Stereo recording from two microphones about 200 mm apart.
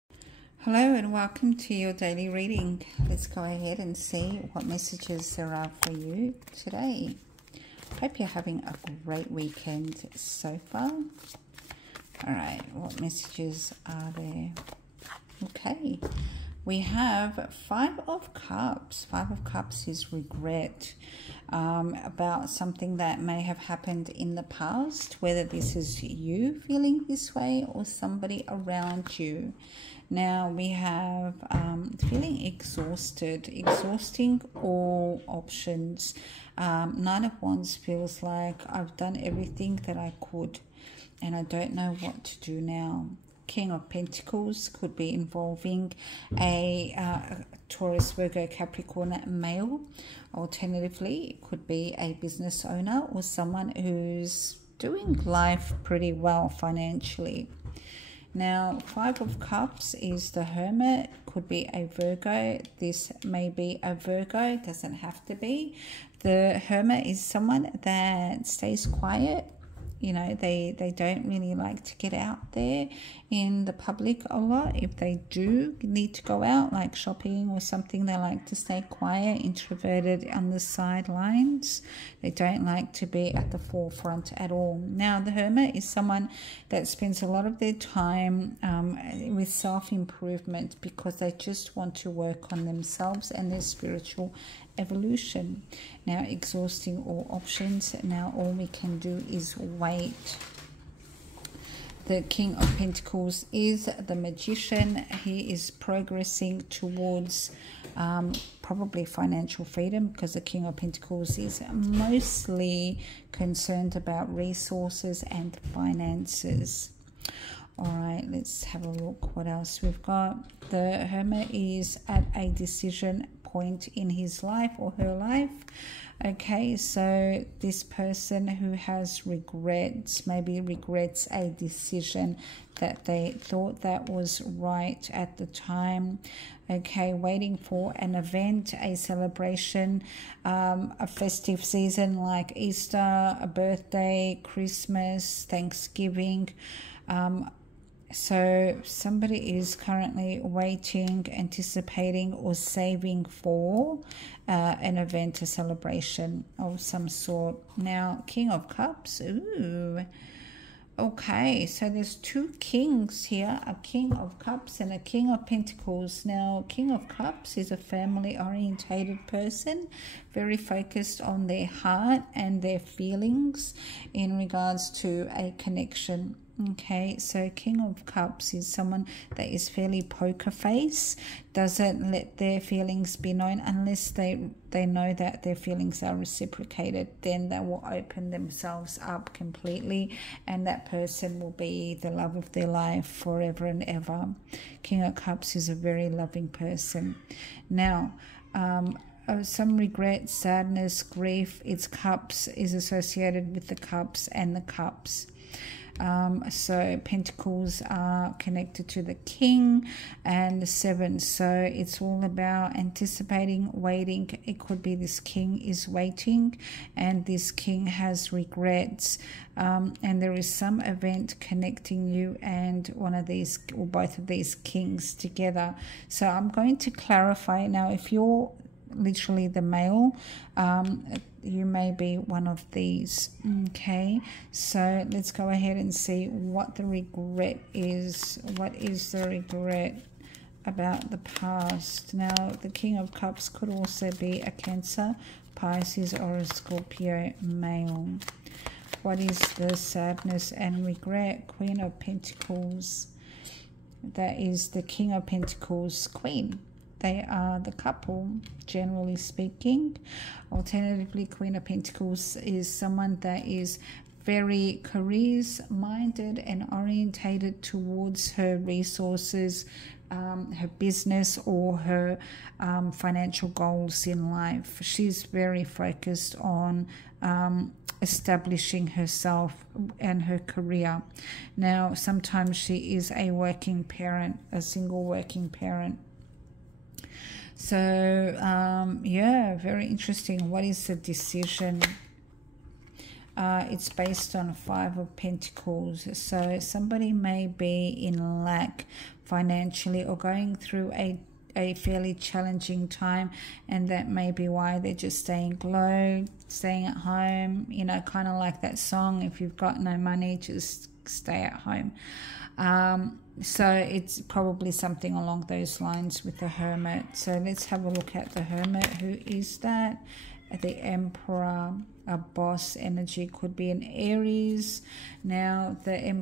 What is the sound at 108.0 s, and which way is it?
Speech, 20° right (ahead or behind).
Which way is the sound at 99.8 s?
25° right (ahead or behind).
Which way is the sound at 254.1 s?
25° right (ahead or behind).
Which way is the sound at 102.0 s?
25° right (ahead or behind).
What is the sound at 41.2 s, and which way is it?
Speech, 30° right (ahead or behind).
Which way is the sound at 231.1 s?
15° right (ahead or behind).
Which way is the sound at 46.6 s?
30° right (ahead or behind).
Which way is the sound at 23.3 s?
25° right (ahead or behind).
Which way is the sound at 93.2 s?
20° right (ahead or behind).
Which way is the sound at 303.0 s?
45° right (ahead or behind).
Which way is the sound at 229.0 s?
45° right (ahead or behind).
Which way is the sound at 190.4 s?
10° right (ahead or behind).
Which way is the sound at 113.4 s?
20° right (ahead or behind).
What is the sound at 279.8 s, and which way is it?
A woman's voice, 55° right (ahead or behind).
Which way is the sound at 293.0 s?
30° right (ahead or behind).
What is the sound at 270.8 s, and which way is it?
Speech, 35° right (ahead or behind).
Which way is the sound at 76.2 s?
25° right (ahead or behind).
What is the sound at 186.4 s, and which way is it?
Speech, 30° right (ahead or behind).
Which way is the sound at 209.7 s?
45° right (ahead or behind).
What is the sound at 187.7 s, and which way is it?
Speech, 10° right (ahead or behind).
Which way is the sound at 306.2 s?
50° right (ahead or behind).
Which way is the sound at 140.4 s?
30° right (ahead or behind).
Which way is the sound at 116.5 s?
30° right (ahead or behind).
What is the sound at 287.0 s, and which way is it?
Speech, 40° right (ahead or behind).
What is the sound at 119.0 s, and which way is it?
Speech, 30° right (ahead or behind).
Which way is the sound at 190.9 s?
25° right (ahead or behind).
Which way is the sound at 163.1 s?
25° right (ahead or behind).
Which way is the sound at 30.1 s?
30° right (ahead or behind).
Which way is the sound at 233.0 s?
40° right (ahead or behind).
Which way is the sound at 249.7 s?
35° right (ahead or behind).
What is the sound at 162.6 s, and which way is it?
A woman's voice, 30° right (ahead or behind).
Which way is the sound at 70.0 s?
30° right (ahead or behind).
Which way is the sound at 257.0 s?
30° right (ahead or behind).